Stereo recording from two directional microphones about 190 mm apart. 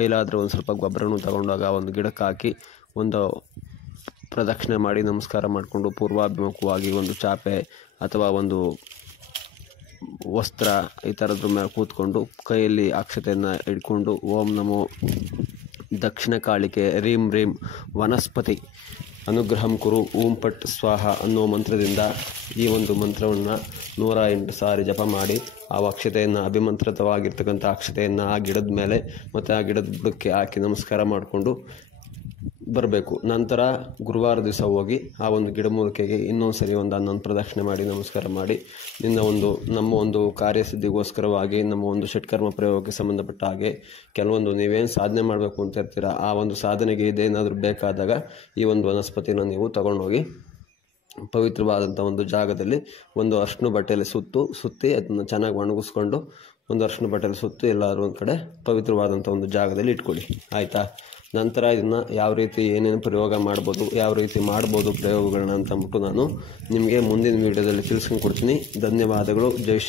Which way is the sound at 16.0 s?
40° left (ahead or behind).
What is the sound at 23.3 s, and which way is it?
Speech, 40° left (ahead or behind).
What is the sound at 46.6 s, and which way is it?
Speech, 35° left (ahead or behind).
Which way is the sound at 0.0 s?
40° left (ahead or behind).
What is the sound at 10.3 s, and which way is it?
Speech, 40° left (ahead or behind).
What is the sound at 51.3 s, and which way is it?
Speech, 30° left (ahead or behind).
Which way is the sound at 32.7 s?
40° left (ahead or behind).